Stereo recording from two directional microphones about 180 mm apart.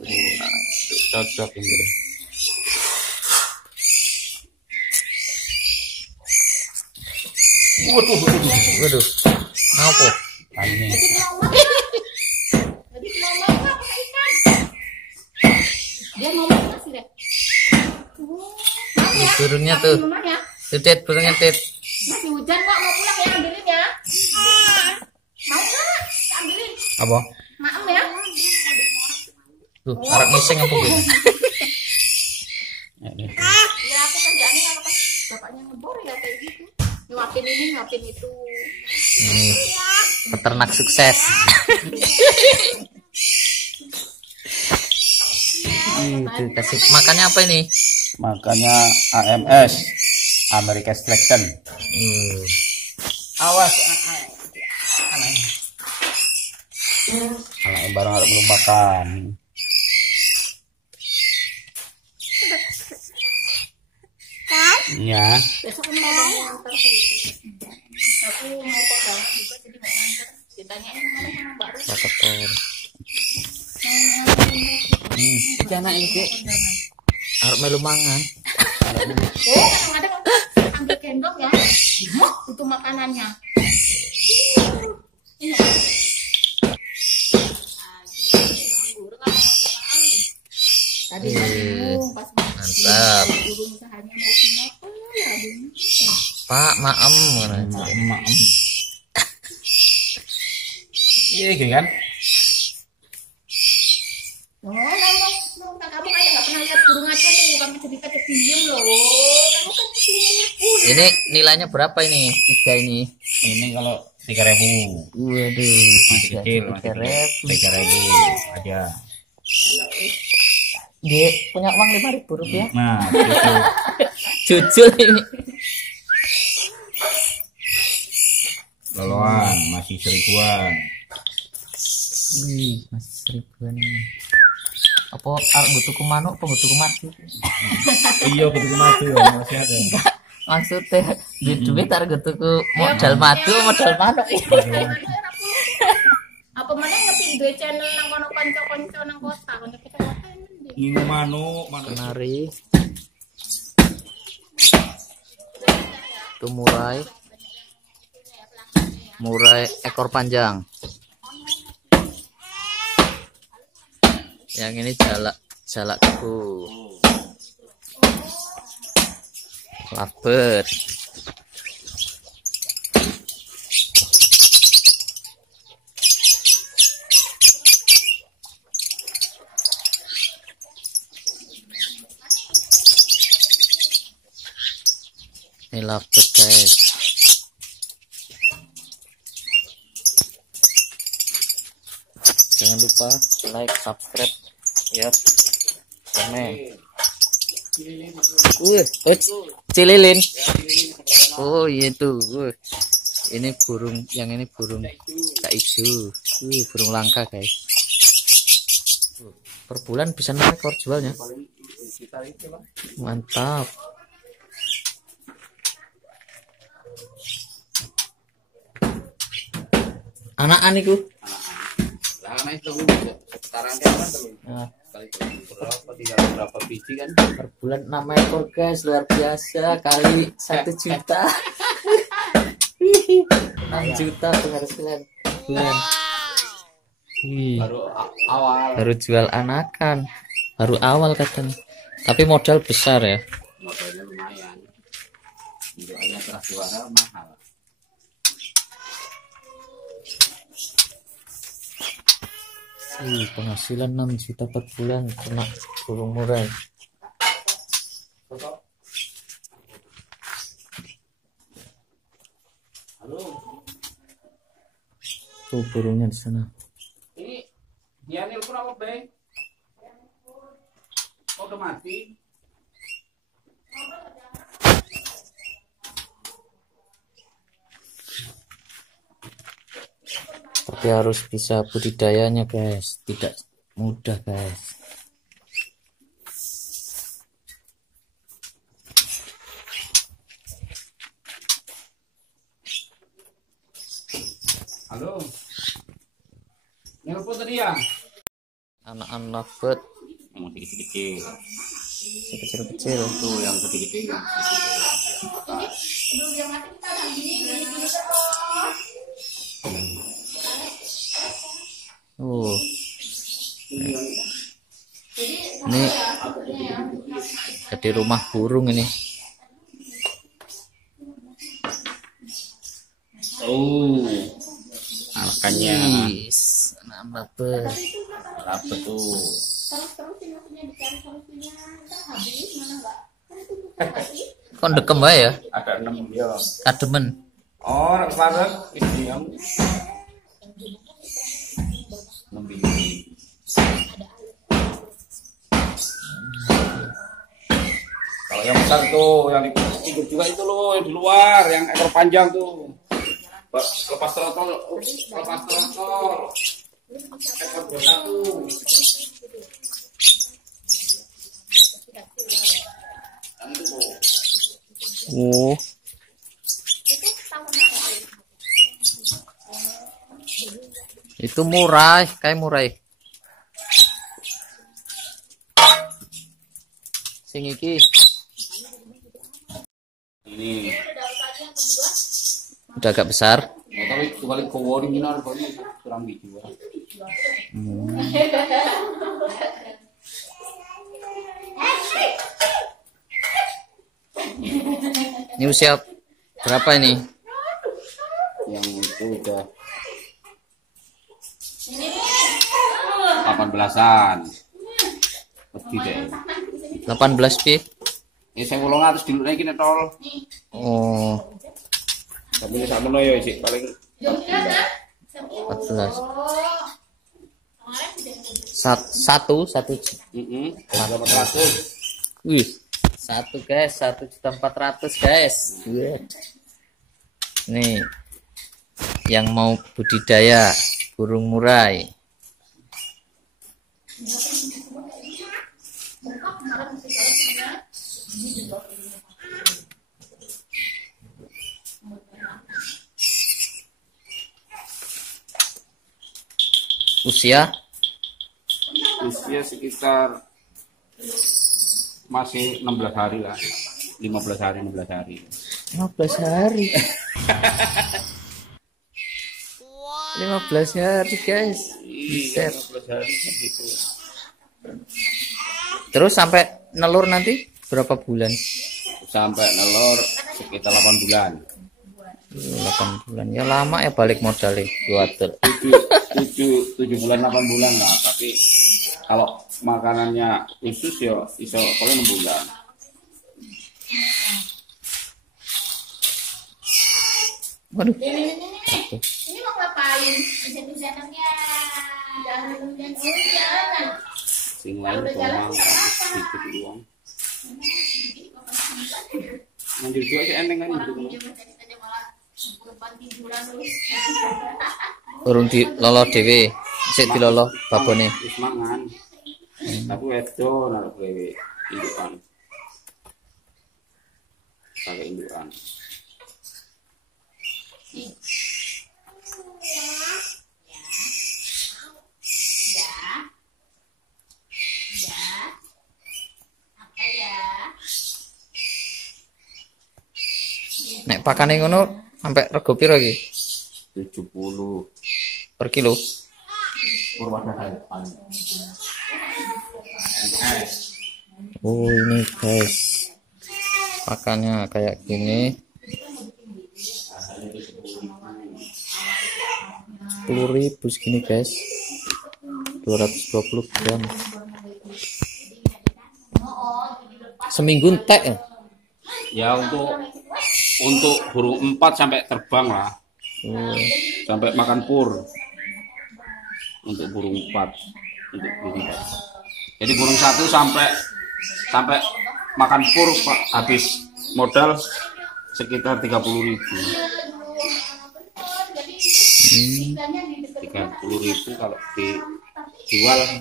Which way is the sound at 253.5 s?
45° left (ahead or behind).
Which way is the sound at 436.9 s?
25° left (ahead or behind).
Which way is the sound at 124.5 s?
35° left (ahead or behind).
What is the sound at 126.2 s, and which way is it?
Bird, 10° left (ahead or behind).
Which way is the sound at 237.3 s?
30° left (ahead or behind).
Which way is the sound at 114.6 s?
15° left (ahead or behind).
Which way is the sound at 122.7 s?
35° left (ahead or behind).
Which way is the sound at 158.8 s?
Centre (ahead or behind).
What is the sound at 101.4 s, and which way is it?
Speech, 25° left (ahead or behind).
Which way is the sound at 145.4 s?
15° left (ahead or behind).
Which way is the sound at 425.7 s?
40° left (ahead or behind).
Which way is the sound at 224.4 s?
45° left (ahead or behind).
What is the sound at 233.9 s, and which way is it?
Speech, 20° left (ahead or behind).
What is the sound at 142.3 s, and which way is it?
Speech, centre (ahead or behind).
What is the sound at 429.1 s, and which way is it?
Speech, 10° left (ahead or behind).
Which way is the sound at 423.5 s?
25° left (ahead or behind).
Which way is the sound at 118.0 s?
35° left (ahead or behind).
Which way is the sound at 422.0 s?
25° left (ahead or behind).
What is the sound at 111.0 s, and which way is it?
Speech, centre (ahead or behind).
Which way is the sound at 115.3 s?
25° left (ahead or behind).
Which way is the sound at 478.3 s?
10° left (ahead or behind).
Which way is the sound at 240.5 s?
30° left (ahead or behind).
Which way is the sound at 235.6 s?
Centre (ahead or behind).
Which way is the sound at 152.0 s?
5° left (ahead or behind).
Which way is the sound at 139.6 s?
20° left (ahead or behind).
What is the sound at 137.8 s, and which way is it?
Speech, 15° left (ahead or behind).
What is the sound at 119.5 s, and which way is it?
Speech, 20° left (ahead or behind).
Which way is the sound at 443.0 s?
30° left (ahead or behind).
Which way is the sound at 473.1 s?
10° left (ahead or behind).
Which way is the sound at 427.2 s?
5° left (ahead or behind).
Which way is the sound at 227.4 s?
25° left (ahead or behind).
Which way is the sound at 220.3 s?
45° left (ahead or behind).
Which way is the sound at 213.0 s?
15° left (ahead or behind).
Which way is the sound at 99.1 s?
5° left (ahead or behind).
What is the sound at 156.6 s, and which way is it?
Speech, 5° left (ahead or behind).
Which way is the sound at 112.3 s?
10° left (ahead or behind).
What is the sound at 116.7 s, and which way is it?
Speech, 25° left (ahead or behind).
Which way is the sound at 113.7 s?
40° left (ahead or behind).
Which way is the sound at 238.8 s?
10° left (ahead or behind).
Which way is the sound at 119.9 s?
15° left (ahead or behind).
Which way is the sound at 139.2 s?
35° left (ahead or behind).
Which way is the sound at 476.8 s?
60° left (ahead or behind).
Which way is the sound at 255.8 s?
25° left (ahead or behind).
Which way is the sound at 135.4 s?
20° left (ahead or behind).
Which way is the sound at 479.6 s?
50° left (ahead or behind).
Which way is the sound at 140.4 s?
35° left (ahead or behind).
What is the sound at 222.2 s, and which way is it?
Keys jangling, 45° left (ahead or behind).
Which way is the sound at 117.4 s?
20° left (ahead or behind).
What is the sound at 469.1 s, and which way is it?
Speech, 55° left (ahead or behind).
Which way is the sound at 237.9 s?
45° left (ahead or behind).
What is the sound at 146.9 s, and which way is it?
Owl, 15° left (ahead or behind).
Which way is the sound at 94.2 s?
5° left (ahead or behind).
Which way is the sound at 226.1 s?
10° left (ahead or behind).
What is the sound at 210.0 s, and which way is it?
Speech, 5° left (ahead or behind).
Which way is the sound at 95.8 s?
5° left (ahead or behind).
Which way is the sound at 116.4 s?
45° left (ahead or behind).